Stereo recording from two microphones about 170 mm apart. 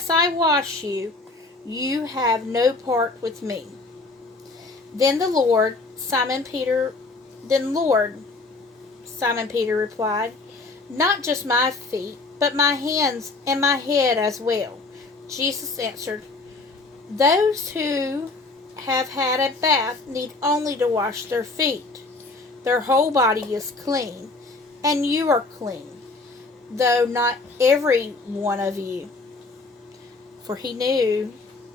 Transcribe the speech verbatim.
I wash you, you have no part with me. Then the Lord, Simon Peter, then Lord, Simon Peter replied, not just my feet, but my hands and my head as well. Jesus answered, those who have had a bath need only to wash their feet. Their whole body is clean, and you are clean, though not every one of you. For he knew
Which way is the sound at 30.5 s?
20° right (ahead or behind).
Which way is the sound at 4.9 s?
20° right (ahead or behind).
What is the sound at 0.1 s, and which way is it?
A woman's voice, 20° right (ahead or behind).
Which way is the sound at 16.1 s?
15° right (ahead or behind).